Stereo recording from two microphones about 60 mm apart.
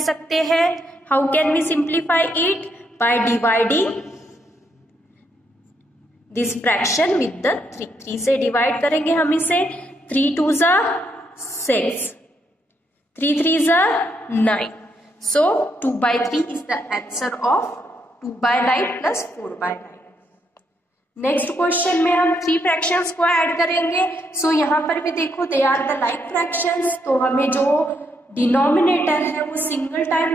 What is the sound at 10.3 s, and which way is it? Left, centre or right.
A woman's voice, left.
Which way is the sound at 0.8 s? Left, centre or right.
Left.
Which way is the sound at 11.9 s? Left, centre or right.
Left.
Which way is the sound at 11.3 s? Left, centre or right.
Left.